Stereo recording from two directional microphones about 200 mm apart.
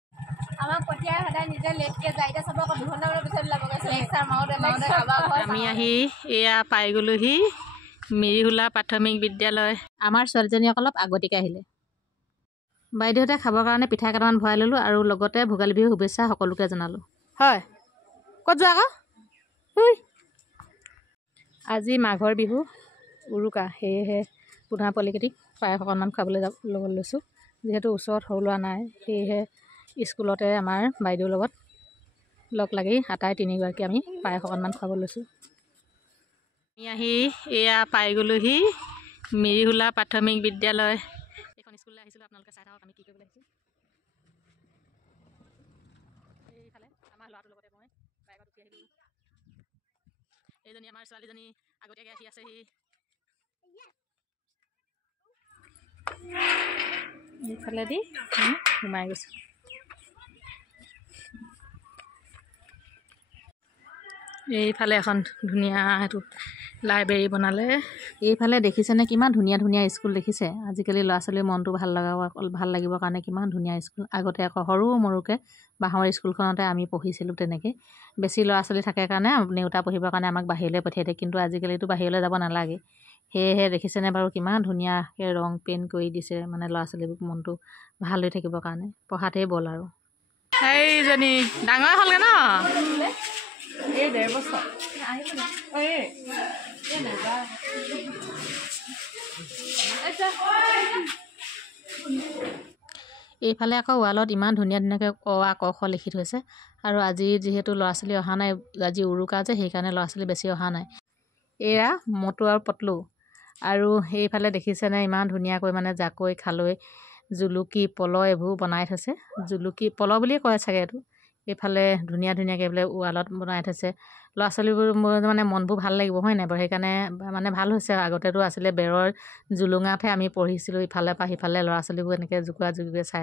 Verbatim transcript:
আমি আহি এয়া পাই গলোহি মিৰিহোলা প্ৰাথমিক বিদ্যালয়। আমাৰ ছোৱালীজনী অলপ আগতীয়াকৈ আহিলে। বাইদেউহঁতে খাবৰ কাৰণে পিঠা কেইটামান ভৰাই ল'লোঁ আৰু লগতে ভোগালী বিহুৰ শুভেচ্ছা সকলোকে জনালোঁ। হয়, ক'ত যোৱা আকৌ? আজি মাঘৰ বিহু উৰুকা, সেয়েহে পোধা পোৱালিকেইটিক পায়স অকণমান খাবলৈ যাব ল'ব লৈছোঁ। যিহেতু ওচৰত সৰু ল'ৰা নাই, সেয়েহে স্কুলতে আমাৰ বাইদেউৰ লগত লগ লাগি আটাই তিনিগৰাকী আমি পায়স অকণমান খাব লৈছোঁ। আমি আহি এয়া পাই গলোহি মিৰিহোলা প্ৰাথমিক বিদ্যালয়। এইখন স্কুললৈ আহিছিলোঁ, আপোনালোকে চাই থাকক আমি কি কৰিবলৈ আহিছোঁ। এইফালে আমাৰ ল'ৰাটোৰ লগতে মই বাইকত উঠি আহিলোঁ। এইজনী আমাৰ ছোৱালীজনী আগতীয়াকৈ আহি আছেহি। এইফালেদি সোমাই গৈছোঁ। এইফালে এখন ধুনীয়া সেইটো লাইব্ৰেৰী বনালে। এইফালে দেখিছেনে কিমান ধুনীয়া ধুনীয়া স্কুল দেখিছে। আজিকালি ল'ৰা ছোৱালীৰ মনটো ভাল লগাব ভাল লাগিবৰ কাৰণে কিমান ধুনীয়া স্কুল। আগতে আকৌ সৰু মৰুকৈ বাঁহৰ স্কুলখনতে আমি পঢ়িছিলোঁ। তেনেকৈ বেছি ল'ৰা ছোৱালী থাকে কাৰণে নেওতা পঢ়িবৰ কাৰণে আমাক বাহিৰলৈ পঠিয়াই দিয়ে, কিন্তু আজিকালিতো বাহিৰলৈ যাব নালাগে। সেয়েহে দেখিছেনে বাৰু কিমান ধুনীয়াকৈ ৰং পেইণ্ট কৰি দিছে, মানে ল'ৰা ছোৱালীবোৰ মনটো ভাল হৈ থাকিবৰ কাৰণে। পঢ়াতেই বল আৰু। এইজনী ডাঙৰ হ'লগৈ ন? এই ডেৰ বছৰ। এইফালে আকৌ ৱালত ইমান ধুনীয়া ধুনীয়াকৈ অ আ ক খ লিখি থৈছে। আৰু আজি যিহেতু ল'ৰা ছোৱালী অহা নাই, আজি উৰুকা যে, সেইকাৰণে ল'ৰা ছোৱালী বেছি অহা নাই। এয়া মটু আৰু পটলু। আৰু সেইফালে দেখিছেনে ইমান ধুনীয়াকৈ মানে জাকৈ, খালৈ, জুলুকি, পল এইবোৰ বনাই থৈছে। জুলুকি পল বুলিয়ে কয় চাগে এইটো। এইফালে ধুনীয়া ধুনীয়াকৈ বোলে ৱালত বনাই থৈছে। ল'ৰা ছোৱালীবোৰ মানে মনবোৰ ভাল লাগিব, হয় নাই বাৰু? সেইকাৰণে মানে ভাল হৈছে। আগতেতো আছিলে বেৰৰ জুলুঙাতহে আমি পঢ়িছিলোঁ, ইফালে পৰা সিফালে ল'ৰা ছোৱালীবোৰ এনেকৈ জোকোৱা জুকিকৈ চাই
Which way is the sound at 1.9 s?
5° right (ahead or behind).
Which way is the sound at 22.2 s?
10° left (ahead or behind).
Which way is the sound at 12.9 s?
15° left (ahead or behind).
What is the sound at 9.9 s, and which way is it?
Speech, 20° left (ahead or behind).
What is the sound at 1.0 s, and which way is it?
Speech, 20° right (ahead or behind).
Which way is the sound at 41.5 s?
10° left (ahead or behind).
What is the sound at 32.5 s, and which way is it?
Speech, 5° left (ahead or behind).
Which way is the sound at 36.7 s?
5° left (ahead or behind).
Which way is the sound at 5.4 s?
5° left (ahead or behind).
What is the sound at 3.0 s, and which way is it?
Speech, 25° right (ahead or behind).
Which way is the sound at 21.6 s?
5° left (ahead or behind).